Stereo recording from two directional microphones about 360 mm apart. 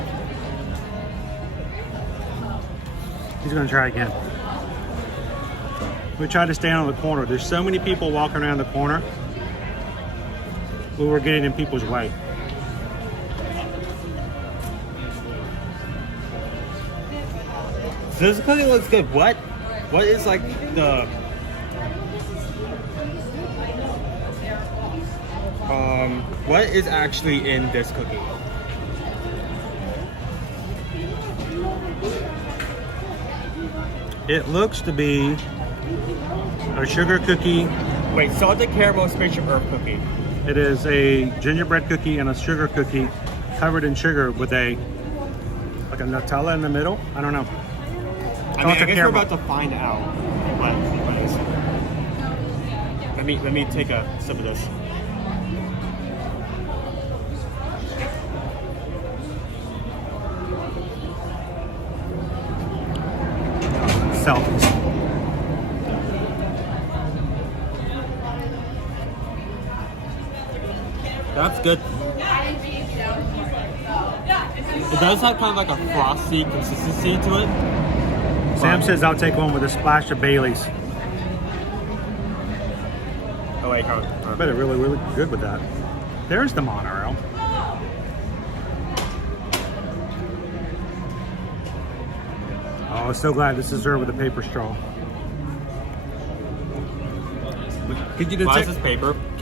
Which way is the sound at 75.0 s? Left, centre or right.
Centre.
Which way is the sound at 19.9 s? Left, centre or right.
Right.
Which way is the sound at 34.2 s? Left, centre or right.
Centre.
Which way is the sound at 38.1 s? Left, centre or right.
Right.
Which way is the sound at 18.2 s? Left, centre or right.
Right.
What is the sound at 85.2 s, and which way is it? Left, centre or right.
Speech, centre.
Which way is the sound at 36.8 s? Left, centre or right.
Centre.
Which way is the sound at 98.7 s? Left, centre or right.
Centre.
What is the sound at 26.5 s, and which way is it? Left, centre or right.
A man's voice, right.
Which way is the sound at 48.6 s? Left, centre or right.
Right.